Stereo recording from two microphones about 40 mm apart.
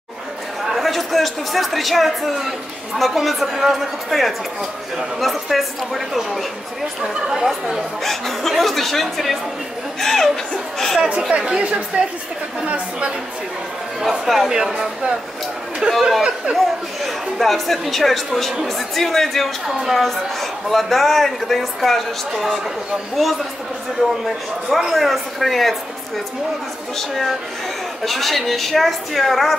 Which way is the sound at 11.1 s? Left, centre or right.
Right.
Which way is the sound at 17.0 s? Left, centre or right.
Centre.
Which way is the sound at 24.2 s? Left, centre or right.
Centre.